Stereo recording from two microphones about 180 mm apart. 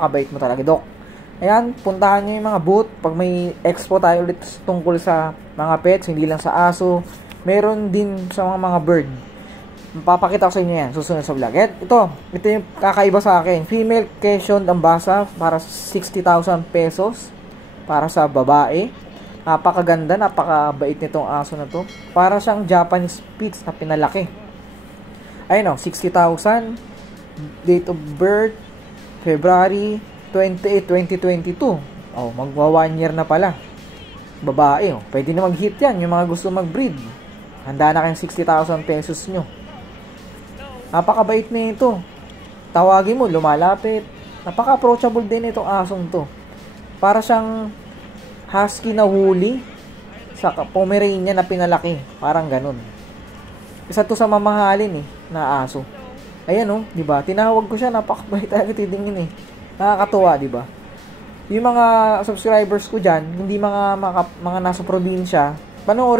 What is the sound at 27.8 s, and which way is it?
Speech, 15° left (ahead or behind).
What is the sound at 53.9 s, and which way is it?
Speech, 15° left (ahead or behind).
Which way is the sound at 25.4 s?
20° left (ahead or behind).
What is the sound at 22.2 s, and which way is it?
Speech, 15° left (ahead or behind).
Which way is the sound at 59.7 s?
20° left (ahead or behind).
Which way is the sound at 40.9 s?
20° left (ahead or behind).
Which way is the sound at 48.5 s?
15° left (ahead or behind).